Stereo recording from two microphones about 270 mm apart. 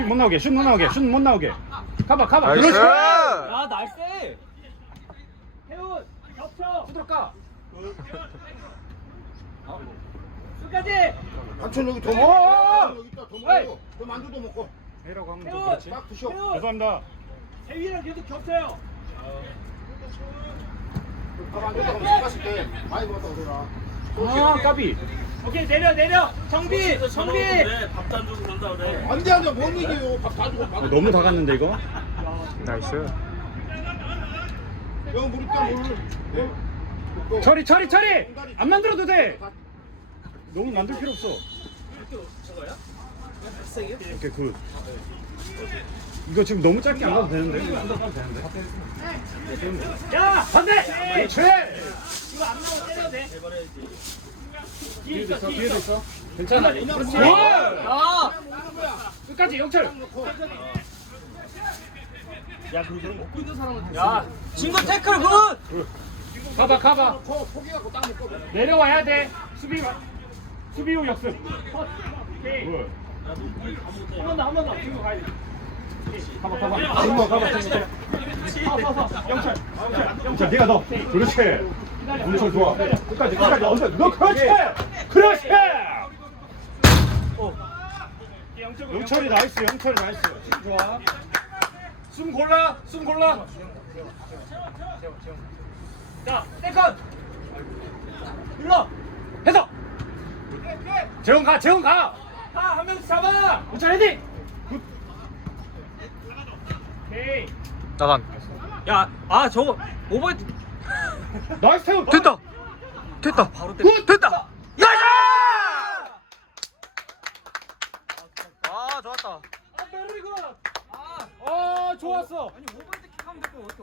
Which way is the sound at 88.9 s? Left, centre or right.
Right.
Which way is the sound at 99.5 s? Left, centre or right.
Right.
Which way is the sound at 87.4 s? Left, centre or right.
Right.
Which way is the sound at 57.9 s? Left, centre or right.
Centre.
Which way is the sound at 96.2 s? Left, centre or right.
Right.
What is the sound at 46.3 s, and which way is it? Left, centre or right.
A man's voice, right.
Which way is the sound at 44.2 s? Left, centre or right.
Right.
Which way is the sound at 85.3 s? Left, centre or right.
Right.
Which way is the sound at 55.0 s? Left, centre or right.
Right.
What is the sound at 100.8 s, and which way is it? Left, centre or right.
Speech, right.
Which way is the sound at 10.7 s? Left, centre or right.
Right.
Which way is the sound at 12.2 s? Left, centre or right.
Right.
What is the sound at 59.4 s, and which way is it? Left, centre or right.
A man's voice, right.